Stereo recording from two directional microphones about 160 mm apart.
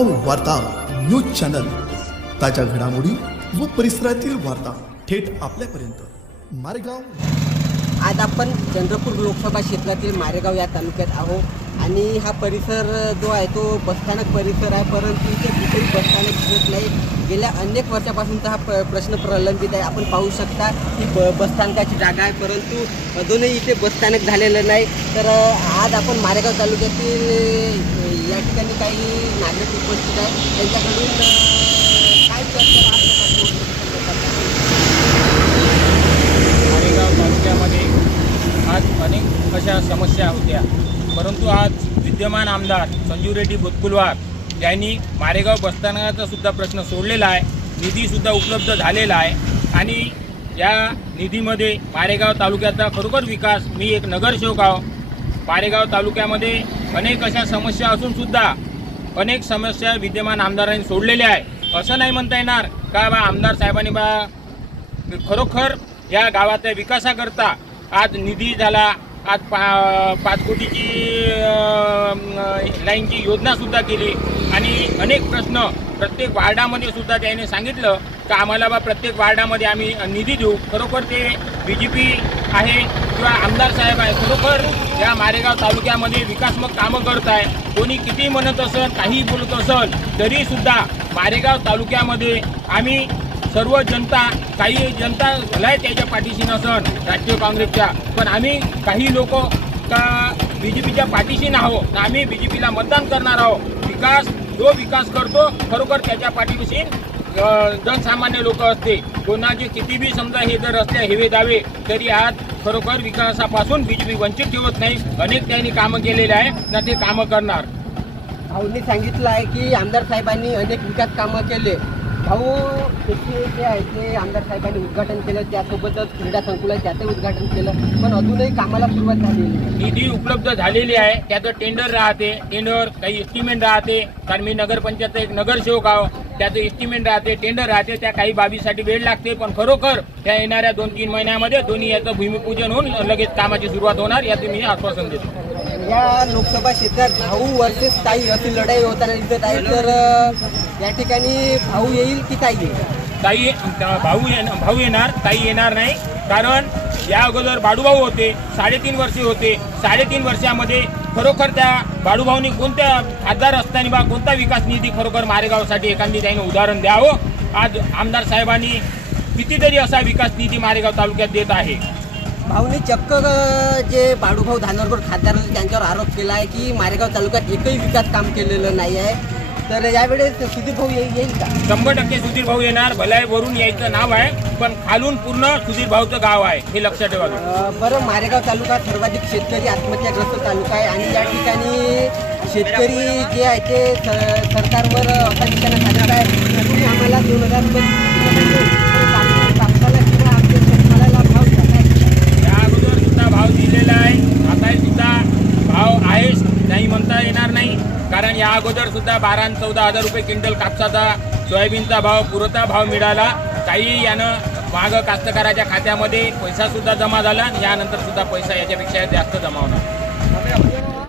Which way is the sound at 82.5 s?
5° right (ahead or behind).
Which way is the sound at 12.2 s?
35° left (ahead or behind).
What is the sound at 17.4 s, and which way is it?
Speech, 30° left (ahead or behind).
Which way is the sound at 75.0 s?
Centre (ahead or behind).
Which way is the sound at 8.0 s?
30° left (ahead or behind).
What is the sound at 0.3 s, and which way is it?
Speech, centre (ahead or behind).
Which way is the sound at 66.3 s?
Centre (ahead or behind).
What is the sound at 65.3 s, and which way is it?
Speech, 5° right (ahead or behind).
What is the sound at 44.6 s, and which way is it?
Speech, 5° right (ahead or behind).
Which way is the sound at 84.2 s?
35° right (ahead or behind).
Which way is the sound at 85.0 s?
5° right (ahead or behind).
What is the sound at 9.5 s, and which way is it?
Speech, 30° left (ahead or behind).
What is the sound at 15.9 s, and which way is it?
Speech, 60° left (ahead or behind).